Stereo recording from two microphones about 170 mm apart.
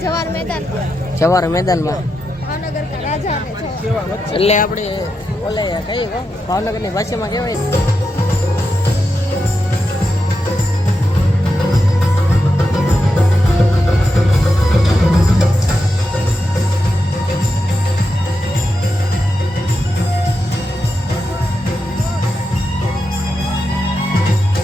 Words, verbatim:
જવાર મેદાનમાં જવાર મેદાનમાં ભાવનગર કા રાજા ને એટલે આપણે ઓલે કઈ ભાવનગર ની ભાષામાં કહેવાય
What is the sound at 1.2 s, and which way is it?
Speech, 15° left (ahead or behind).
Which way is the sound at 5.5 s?
25° left (ahead or behind).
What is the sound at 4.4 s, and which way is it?
A man's voice, 40° left (ahead or behind).